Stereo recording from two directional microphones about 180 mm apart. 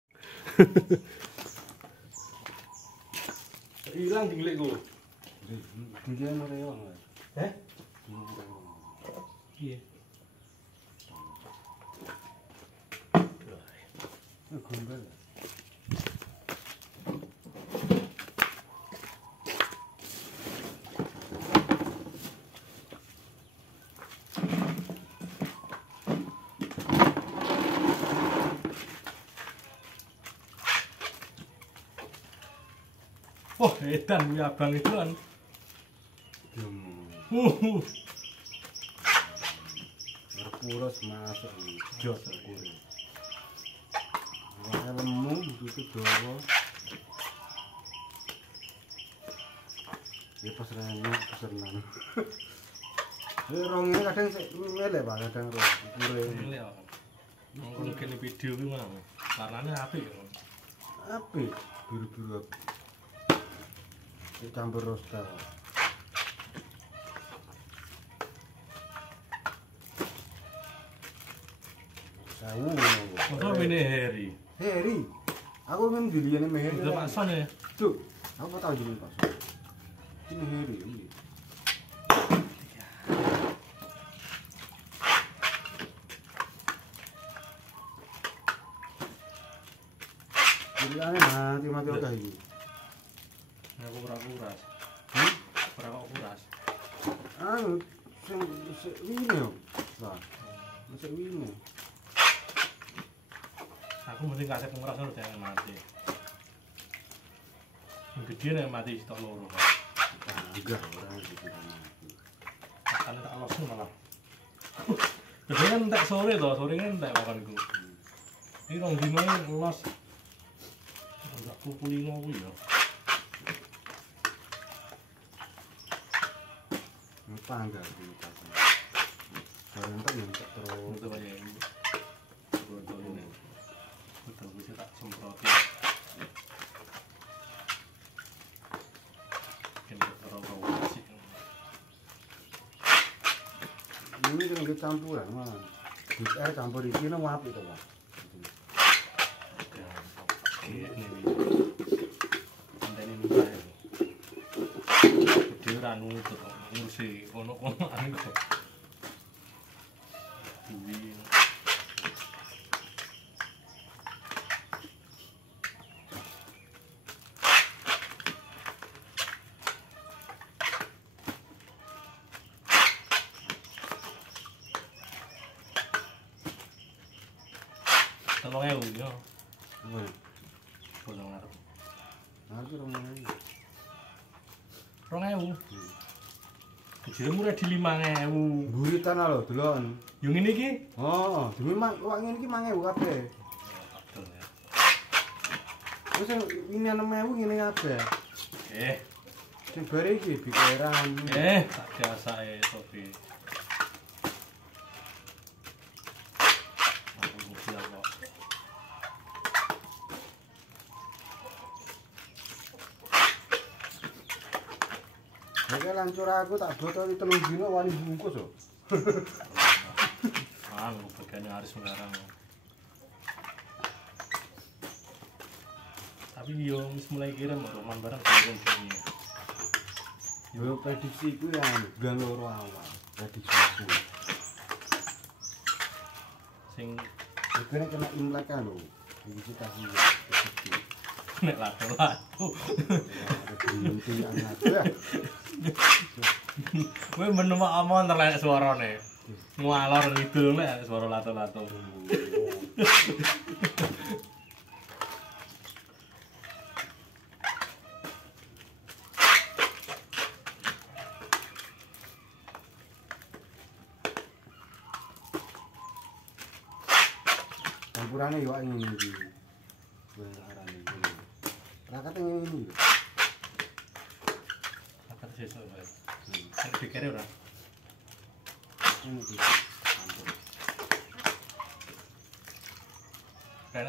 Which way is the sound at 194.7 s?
5° right (ahead or behind).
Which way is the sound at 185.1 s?
5° right (ahead or behind).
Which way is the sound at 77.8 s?
20° left (ahead or behind).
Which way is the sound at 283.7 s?
5° right (ahead or behind).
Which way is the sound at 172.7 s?
5° right (ahead or behind).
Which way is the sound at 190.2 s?
5° right (ahead or behind).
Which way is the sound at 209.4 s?
5° right (ahead or behind).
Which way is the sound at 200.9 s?
5° right (ahead or behind).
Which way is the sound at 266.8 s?
5° right (ahead or behind).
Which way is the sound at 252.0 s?
5° right (ahead or behind).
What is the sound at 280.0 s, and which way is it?
Dog, 5° right (ahead or behind).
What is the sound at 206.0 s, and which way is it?
Crushing, 5° right (ahead or behind).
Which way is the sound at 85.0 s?
5° right (ahead or behind).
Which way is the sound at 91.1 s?
Centre (ahead or behind).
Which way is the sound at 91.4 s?
15° left (ahead or behind).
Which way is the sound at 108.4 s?
5° right (ahead or behind).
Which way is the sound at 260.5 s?
5° right (ahead or behind).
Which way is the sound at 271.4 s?
20° right (ahead or behind).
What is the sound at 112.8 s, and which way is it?
Fowl, 5° right (ahead or behind).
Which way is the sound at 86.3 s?
5° right (ahead or behind).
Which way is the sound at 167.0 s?
5° right (ahead or behind).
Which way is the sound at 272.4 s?
5° right (ahead or behind).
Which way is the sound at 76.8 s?
5° right (ahead or behind).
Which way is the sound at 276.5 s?
5° right (ahead or behind).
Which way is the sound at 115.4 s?
5° right (ahead or behind).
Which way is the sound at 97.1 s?
20° right (ahead or behind).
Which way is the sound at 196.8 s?
25° left (ahead or behind).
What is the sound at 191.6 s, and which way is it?
Speech, 25° left (ahead or behind).